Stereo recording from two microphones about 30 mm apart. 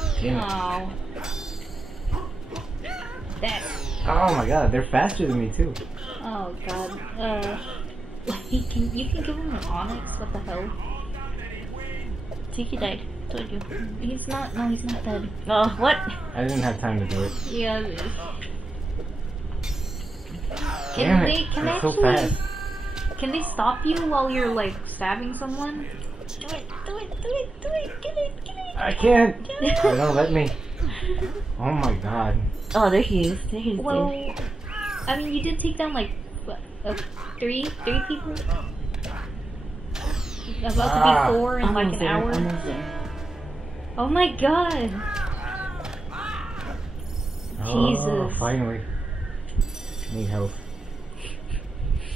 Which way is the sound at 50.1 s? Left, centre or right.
Right.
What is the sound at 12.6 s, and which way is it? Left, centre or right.
Speech, centre.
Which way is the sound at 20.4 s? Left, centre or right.
Right.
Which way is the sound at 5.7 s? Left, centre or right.
Right.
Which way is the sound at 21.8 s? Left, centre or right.
Left.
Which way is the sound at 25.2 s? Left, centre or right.
Left.